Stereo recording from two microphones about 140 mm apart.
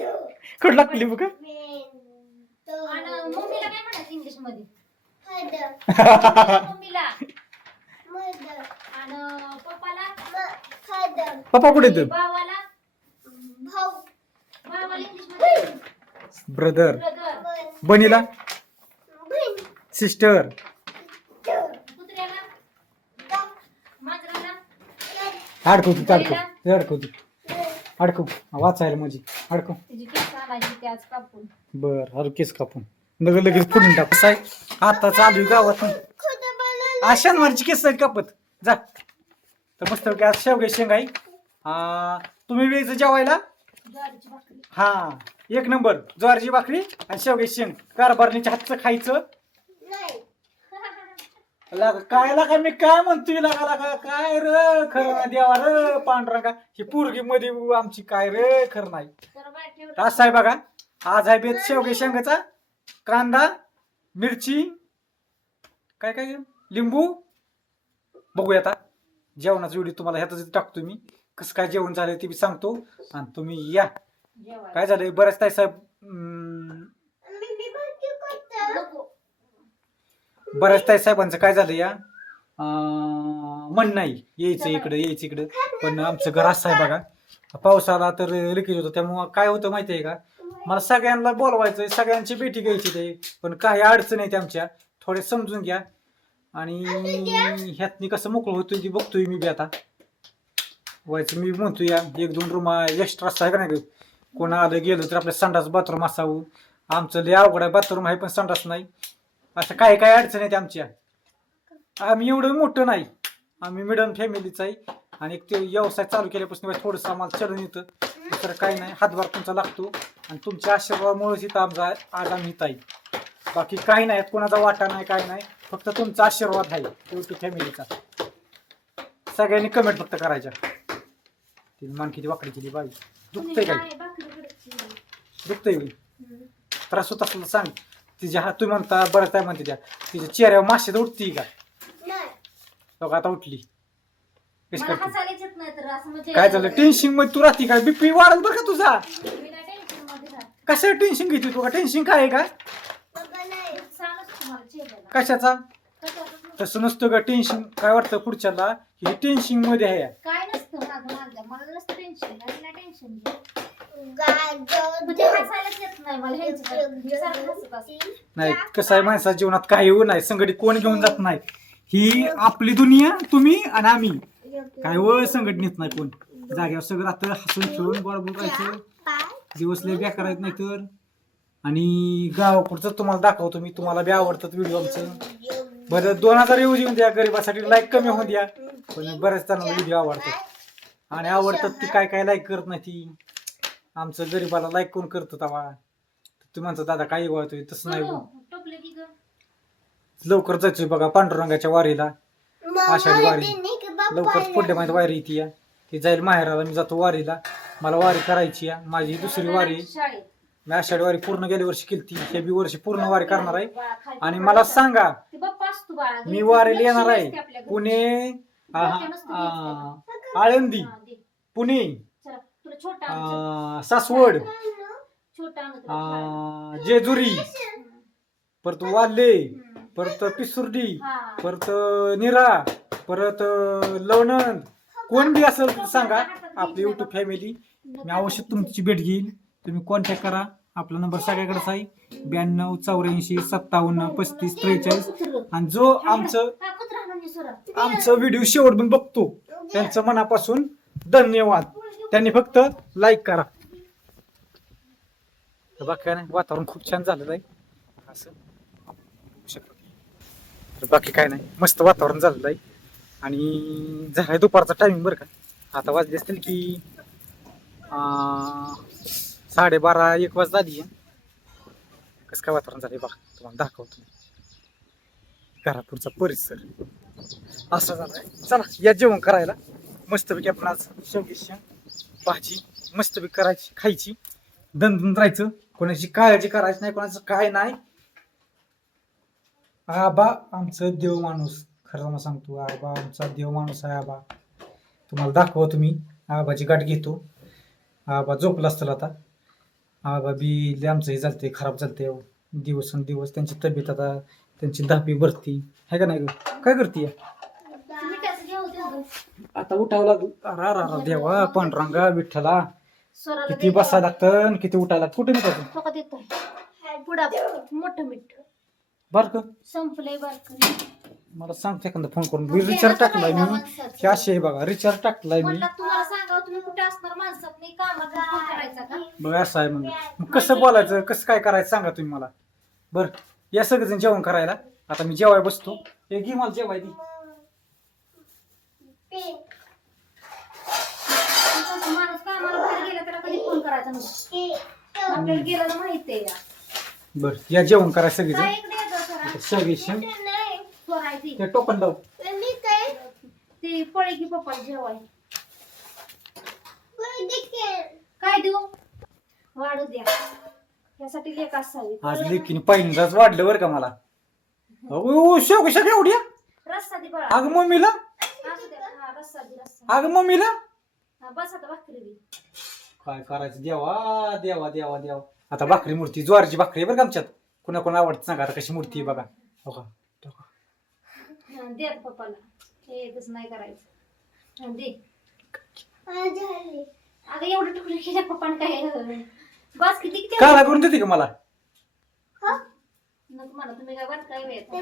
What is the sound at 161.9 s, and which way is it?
Hands, 25° right (ahead or behind).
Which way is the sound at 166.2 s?
15° right (ahead or behind).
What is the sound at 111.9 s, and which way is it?
Speech, 5° left (ahead or behind).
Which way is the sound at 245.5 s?
15° left (ahead or behind).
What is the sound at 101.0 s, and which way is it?
Speech, 5° left (ahead or behind).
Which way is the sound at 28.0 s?
30° left (ahead or behind).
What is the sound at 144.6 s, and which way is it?
A woman's voice, 10° left (ahead or behind).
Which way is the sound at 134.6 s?
60° right (ahead or behind).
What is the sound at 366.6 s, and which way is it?
A woman's voice, 10° right (ahead or behind).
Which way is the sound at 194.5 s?
5° left (ahead or behind).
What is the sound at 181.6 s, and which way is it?
Speech, 15° left (ahead or behind).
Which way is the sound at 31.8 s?
10° left (ahead or behind).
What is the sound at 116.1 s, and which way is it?
Speech, centre (ahead or behind).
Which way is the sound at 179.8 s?
10° left (ahead or behind).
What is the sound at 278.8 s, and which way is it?
Speech, centre (ahead or behind).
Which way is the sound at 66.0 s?
5° left (ahead or behind).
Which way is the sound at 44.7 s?
5° left (ahead or behind).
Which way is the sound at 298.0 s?
Centre (ahead or behind).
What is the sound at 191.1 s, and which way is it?
Speech, centre (ahead or behind).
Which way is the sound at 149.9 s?
90° right.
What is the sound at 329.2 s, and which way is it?
Speech, 20° left (ahead or behind).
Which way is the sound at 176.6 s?
15° left (ahead or behind).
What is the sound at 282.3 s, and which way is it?
Speech, centre (ahead or behind).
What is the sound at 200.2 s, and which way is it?
Speech, 5° left (ahead or behind).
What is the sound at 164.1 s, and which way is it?
Hands, 85° right.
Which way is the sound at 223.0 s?
5° left (ahead or behind).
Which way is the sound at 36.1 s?
30° right (ahead or behind).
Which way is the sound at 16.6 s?
20° left (ahead or behind).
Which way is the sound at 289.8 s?
5° left (ahead or behind).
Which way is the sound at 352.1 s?
55° right (ahead or behind).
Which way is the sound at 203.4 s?
90° right.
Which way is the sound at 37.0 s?
5° right (ahead or behind).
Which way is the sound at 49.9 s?
70° right (ahead or behind).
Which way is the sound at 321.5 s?
35° right (ahead or behind).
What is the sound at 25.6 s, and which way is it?
Speech, 25° left (ahead or behind).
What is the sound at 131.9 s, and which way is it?
Speech, 5° left (ahead or behind).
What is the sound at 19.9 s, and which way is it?
Speech, 20° left (ahead or behind).